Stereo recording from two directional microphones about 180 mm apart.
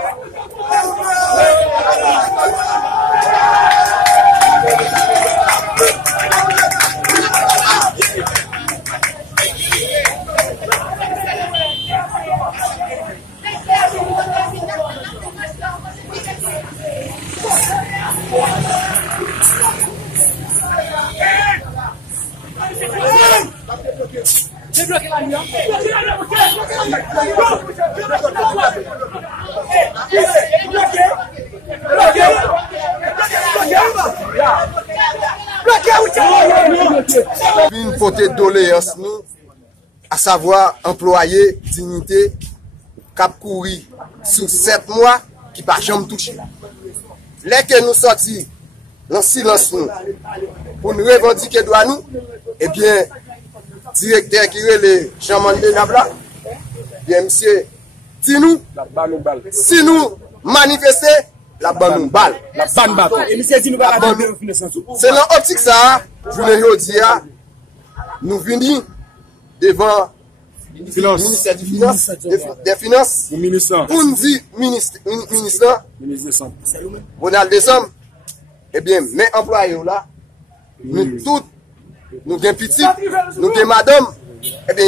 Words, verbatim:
Débloquez la nuit. Une portée de doléance nous, à savoir employé dignité cap couru sur sept mois qui pas jamais touché. Les que nous sortis dans silence nous pour nous revendiquer droit nous, eh bien directeur qui est le Jean-Mandé Nabla, bien monsieur, si nous, si nous manifestons, la bonne balle, la bonne balle. C'est dans l'optique ça, je veux dire, nous venons devant le ministère des Finances, des Finances, pour nous dire, ministre, ministre, Ronald Desom, eh bien, mes employés là, nous tous, nous avons petit, nous avons madame, eh bien,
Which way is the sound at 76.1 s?
30° right (ahead or behind).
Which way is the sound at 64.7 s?
Centre (ahead or behind).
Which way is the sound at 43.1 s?
Centre (ahead or behind).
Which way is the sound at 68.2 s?
Centre (ahead or behind).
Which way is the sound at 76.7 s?
45° right (ahead or behind).